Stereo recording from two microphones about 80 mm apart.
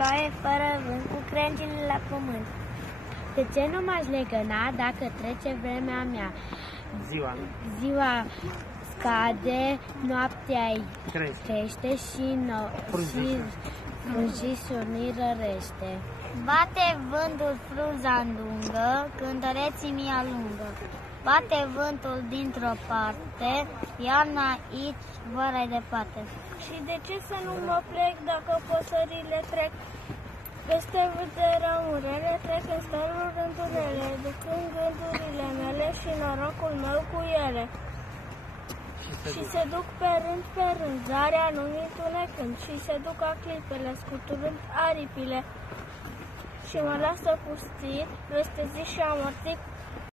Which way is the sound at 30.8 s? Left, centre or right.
Right.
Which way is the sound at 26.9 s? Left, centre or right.
Right.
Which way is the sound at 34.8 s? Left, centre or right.
Right.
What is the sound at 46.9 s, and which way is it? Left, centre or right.
Speech, right.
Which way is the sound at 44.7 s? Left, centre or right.
Right.